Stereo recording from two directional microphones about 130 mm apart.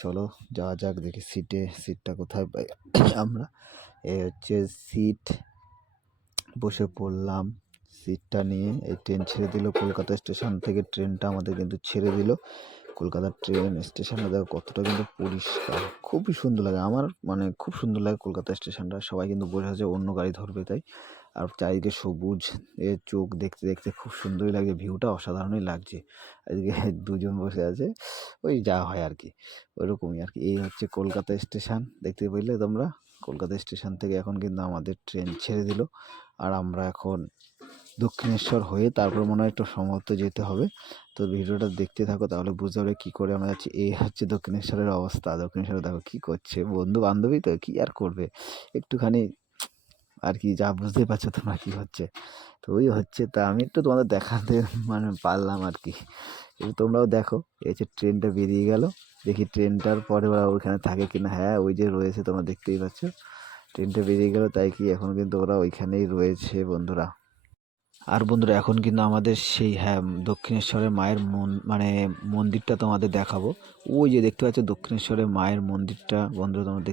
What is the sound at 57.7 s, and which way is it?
Speech, 35° right (ahead or behind).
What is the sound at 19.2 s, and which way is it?
Speech, 10° right (ahead or behind).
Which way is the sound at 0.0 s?
25° right (ahead or behind).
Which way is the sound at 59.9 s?
30° right (ahead or behind).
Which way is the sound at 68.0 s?
65° right (ahead or behind).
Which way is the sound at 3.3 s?
20° right (ahead or behind).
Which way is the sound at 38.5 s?
35° right (ahead or behind).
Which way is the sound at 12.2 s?
30° right (ahead or behind).